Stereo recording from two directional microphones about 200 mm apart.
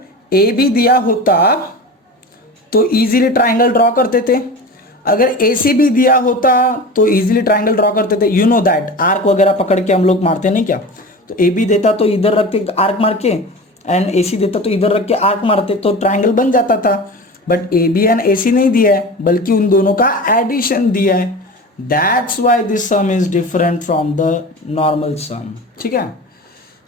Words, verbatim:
A B दिया होता तो इजीली ट्राइंगल ड्रॉ करते थे, अगर ए सी बी दिया होता तो इजीली ट्राइंगल ड्रॉ करते थे। यू नो दैट, आर्क वगैरह पकड़ के हम लोग मारते नहीं क्या, तो ए बी देता तो इधर रख के आर्क मार के, एंड ए सी देता तो इधर रख के आर्क मारते, तो ट्राइंगल बन जाता था। बट ए बी एंड ए सी नहीं दिया है, बल्कि उन दोनों का एडिशन दिया है। That's why this some is different from the normal सम। ठीक है,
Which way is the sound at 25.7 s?
45° left (ahead or behind).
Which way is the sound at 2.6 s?
50° left (ahead or behind).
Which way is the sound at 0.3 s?
50° left (ahead or behind).